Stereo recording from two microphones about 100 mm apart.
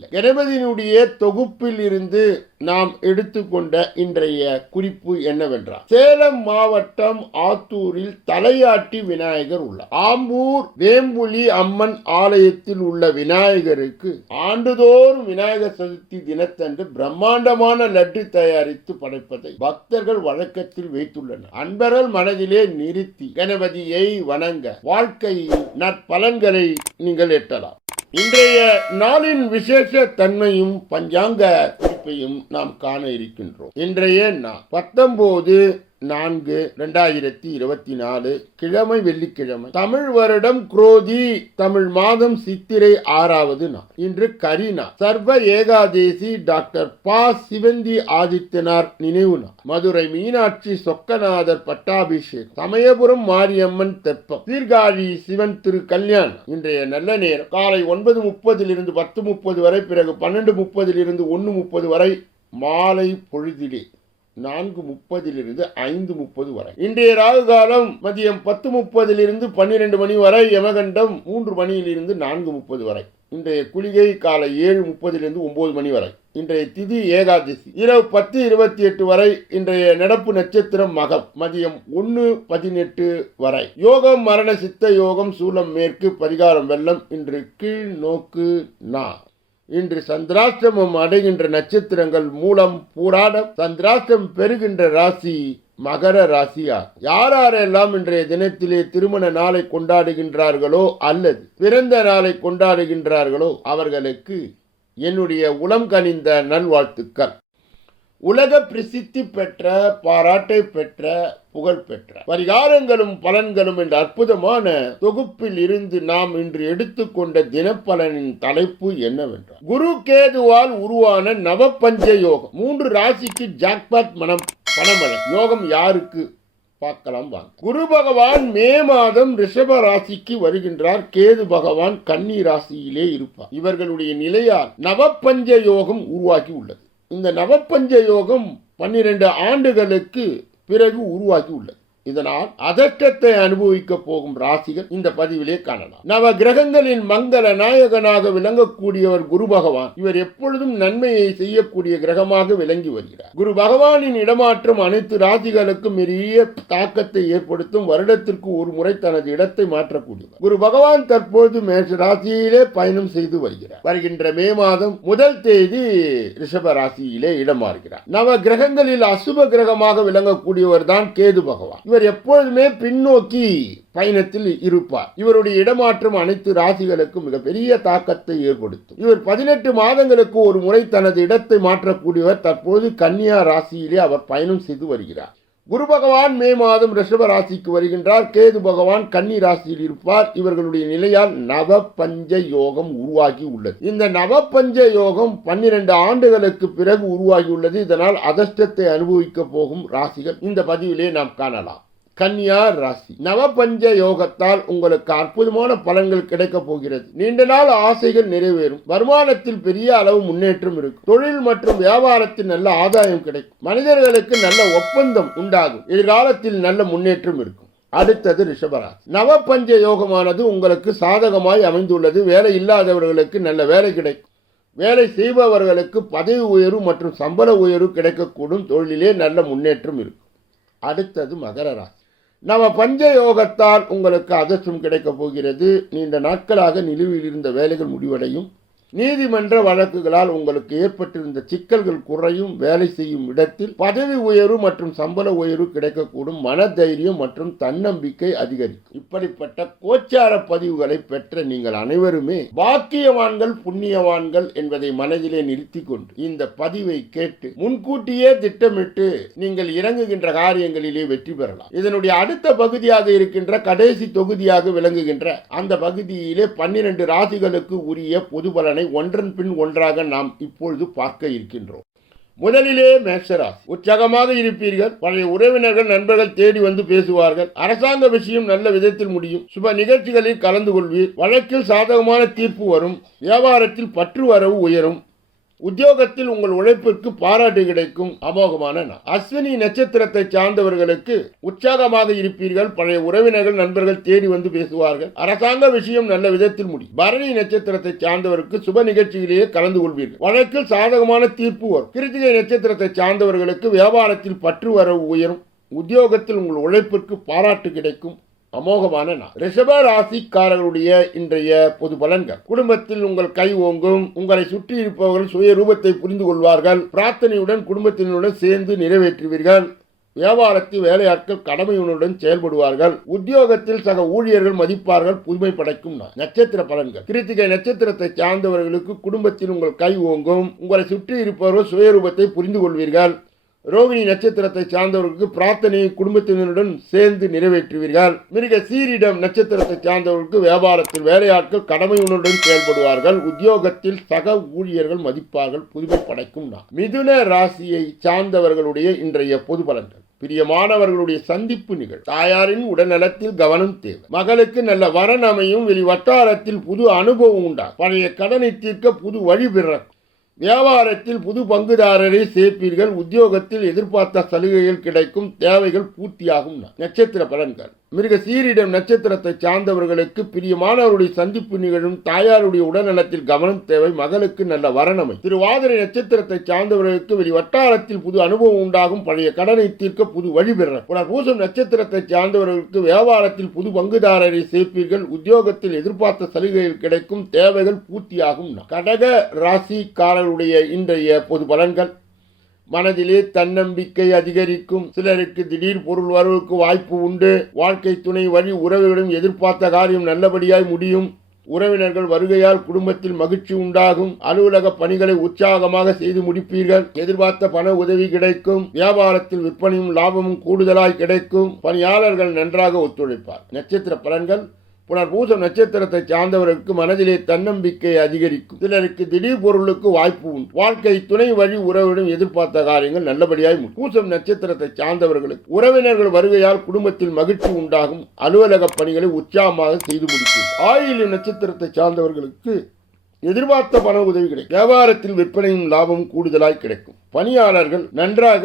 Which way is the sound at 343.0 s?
85° left.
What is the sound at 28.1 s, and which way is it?
Speech, centre (ahead or behind).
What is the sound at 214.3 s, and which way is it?
Speech, centre (ahead or behind).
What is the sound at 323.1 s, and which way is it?
Speech, 75° left (ahead or behind).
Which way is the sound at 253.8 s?
75° left (ahead or behind).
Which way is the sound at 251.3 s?
40° left (ahead or behind).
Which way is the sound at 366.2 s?
85° left.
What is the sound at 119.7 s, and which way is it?
Speech, 80° left.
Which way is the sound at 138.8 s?
70° left (ahead or behind).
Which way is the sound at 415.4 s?
60° left (ahead or behind).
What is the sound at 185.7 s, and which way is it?
A man's voice, 45° left (ahead or behind).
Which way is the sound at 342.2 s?
Centre (ahead or behind).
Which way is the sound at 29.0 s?
65° left (ahead or behind).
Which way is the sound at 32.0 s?
90° left.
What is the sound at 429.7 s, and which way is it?
Bell, centre (ahead or behind).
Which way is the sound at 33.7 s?
50° left (ahead or behind).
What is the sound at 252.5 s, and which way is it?
Speech, 70° left (ahead or behind).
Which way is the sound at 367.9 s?
60° left (ahead or behind).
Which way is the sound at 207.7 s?
45° left (ahead or behind).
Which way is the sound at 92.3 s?
50° left (ahead or behind).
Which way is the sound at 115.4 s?
80° left.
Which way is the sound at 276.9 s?
75° left (ahead or behind).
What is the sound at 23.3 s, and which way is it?
A man's voice, 65° left (ahead or behind).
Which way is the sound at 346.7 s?
60° left (ahead or behind).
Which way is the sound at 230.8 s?
45° left (ahead or behind).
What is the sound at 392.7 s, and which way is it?
A man's voice, 70° left (ahead or behind).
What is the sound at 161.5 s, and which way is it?
Speech, 55° left (ahead or behind).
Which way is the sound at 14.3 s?
90° left.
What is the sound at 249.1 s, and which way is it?
Speech, 75° left (ahead or behind).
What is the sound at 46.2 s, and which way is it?
Speech, 55° left (ahead or behind).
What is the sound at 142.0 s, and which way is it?
A man's voice, 90° left.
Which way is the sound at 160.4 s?
55° left (ahead or behind).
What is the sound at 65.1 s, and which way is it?
Speech, 90° left.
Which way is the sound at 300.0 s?
75° left (ahead or behind).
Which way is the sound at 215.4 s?
50° left (ahead or behind).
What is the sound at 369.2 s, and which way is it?
Speech, 60° left (ahead or behind).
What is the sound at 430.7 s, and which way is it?
Speech, 75° left (ahead or behind).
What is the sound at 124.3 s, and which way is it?
Bell, centre (ahead or behind).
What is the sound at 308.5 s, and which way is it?
Speech, 65° left (ahead or behind).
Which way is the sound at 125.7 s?
85° left.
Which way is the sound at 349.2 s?
70° left (ahead or behind).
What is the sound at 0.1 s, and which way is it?
Speech, 60° left (ahead or behind).